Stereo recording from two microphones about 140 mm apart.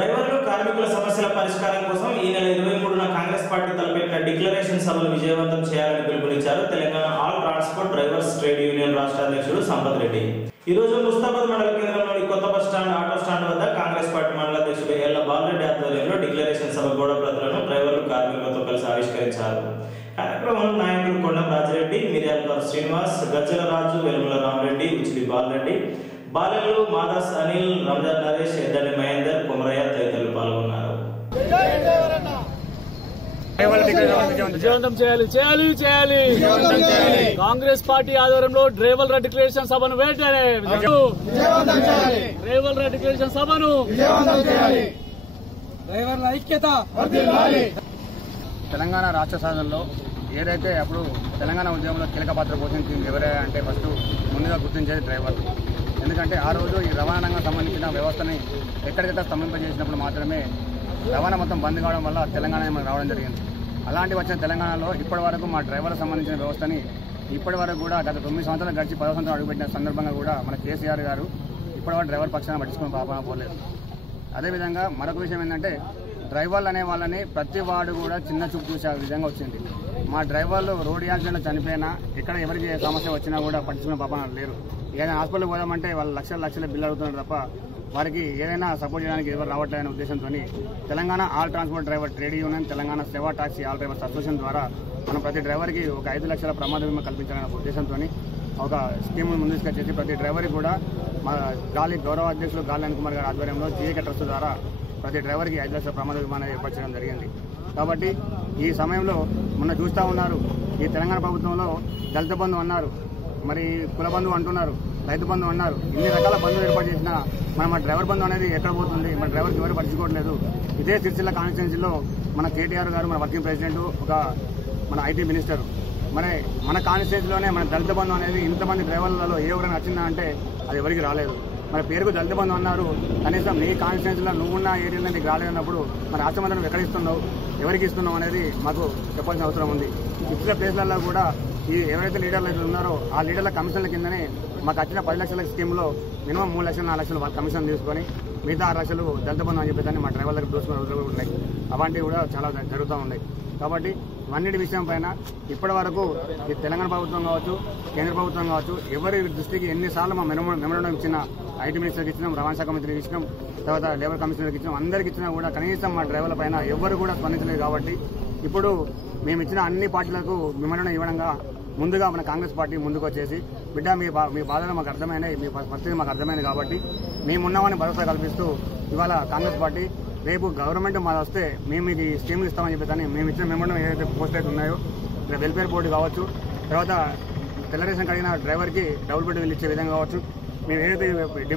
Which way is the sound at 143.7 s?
25° right (ahead or behind).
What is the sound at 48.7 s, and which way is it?
Speech, 25° right (ahead or behind).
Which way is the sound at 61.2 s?
25° right (ahead or behind).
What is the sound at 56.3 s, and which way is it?
Speech, 25° right (ahead or behind).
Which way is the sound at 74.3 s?
25° right (ahead or behind).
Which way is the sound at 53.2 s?
25° right (ahead or behind).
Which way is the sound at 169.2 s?
25° right (ahead or behind).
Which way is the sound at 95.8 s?
25° right (ahead or behind).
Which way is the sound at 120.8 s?
25° right (ahead or behind).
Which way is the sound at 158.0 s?
25° right (ahead or behind).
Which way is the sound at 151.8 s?
30° right (ahead or behind).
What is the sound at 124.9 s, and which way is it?
Speech, 25° right (ahead or behind).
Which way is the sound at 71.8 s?
20° right (ahead or behind).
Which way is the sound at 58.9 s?
25° right (ahead or behind).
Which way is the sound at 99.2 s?
30° right (ahead or behind).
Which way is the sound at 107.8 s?
35° right (ahead or behind).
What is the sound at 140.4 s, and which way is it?
Speech, 25° right (ahead or behind).